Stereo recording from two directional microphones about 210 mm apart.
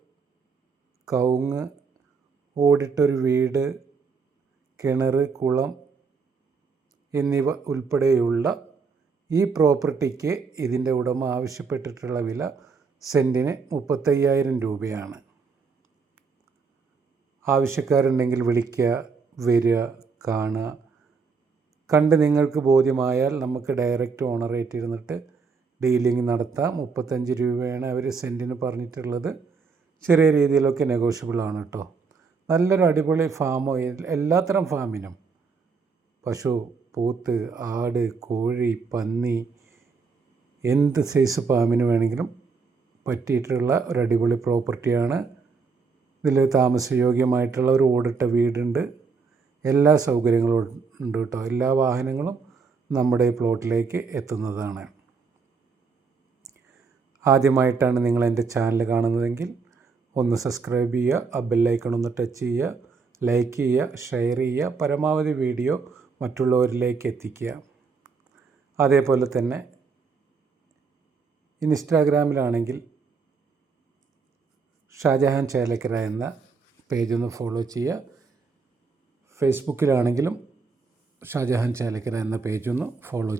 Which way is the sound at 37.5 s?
20° right (ahead or behind).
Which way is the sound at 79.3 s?
10° right (ahead or behind).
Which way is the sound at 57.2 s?
15° right (ahead or behind).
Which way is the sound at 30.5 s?
Centre (ahead or behind).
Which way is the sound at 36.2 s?
15° right (ahead or behind).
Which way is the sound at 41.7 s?
10° right (ahead or behind).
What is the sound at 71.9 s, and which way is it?
Speech, 15° right (ahead or behind).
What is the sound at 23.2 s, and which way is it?
A man's voice, centre (ahead or behind).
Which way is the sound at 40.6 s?
10° right (ahead or behind).